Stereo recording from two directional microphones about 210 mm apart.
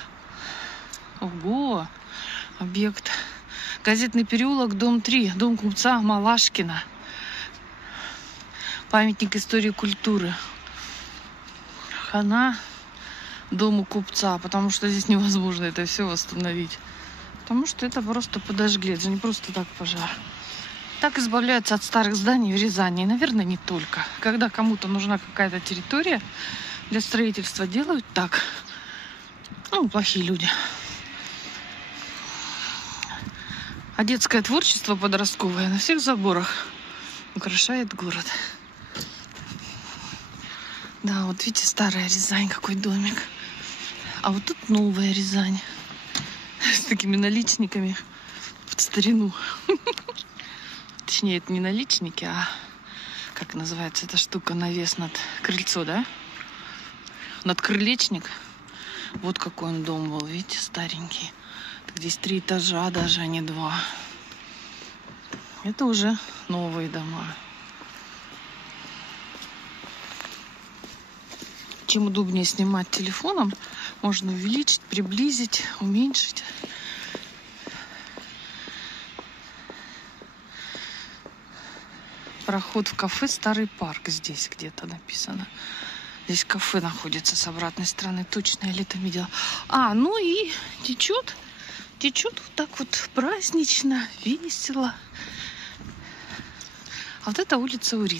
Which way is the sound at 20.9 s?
5° right (ahead or behind).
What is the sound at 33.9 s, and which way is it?
Speech, 5° left (ahead or behind).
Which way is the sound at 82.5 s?
10° left (ahead or behind).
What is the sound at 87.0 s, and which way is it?
Speech, 10° left (ahead or behind).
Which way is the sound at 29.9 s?
5° left (ahead or behind).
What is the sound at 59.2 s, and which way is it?
Speech, centre (ahead or behind).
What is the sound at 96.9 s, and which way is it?
Speech, centre (ahead or behind).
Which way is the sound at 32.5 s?
15° left (ahead or behind).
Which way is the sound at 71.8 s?
30° left (ahead or behind).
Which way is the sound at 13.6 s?
5° left (ahead or behind).